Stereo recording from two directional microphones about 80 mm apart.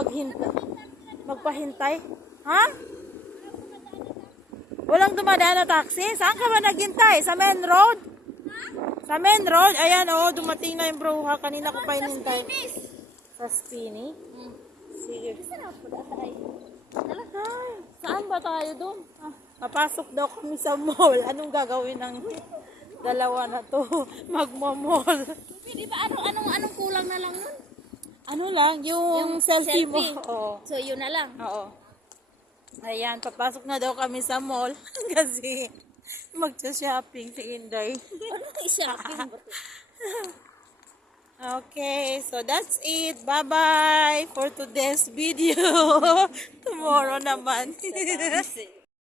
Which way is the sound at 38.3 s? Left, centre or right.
Right.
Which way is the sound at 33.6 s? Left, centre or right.
Centre.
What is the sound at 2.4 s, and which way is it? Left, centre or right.
Speech, right.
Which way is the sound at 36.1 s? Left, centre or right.
Right.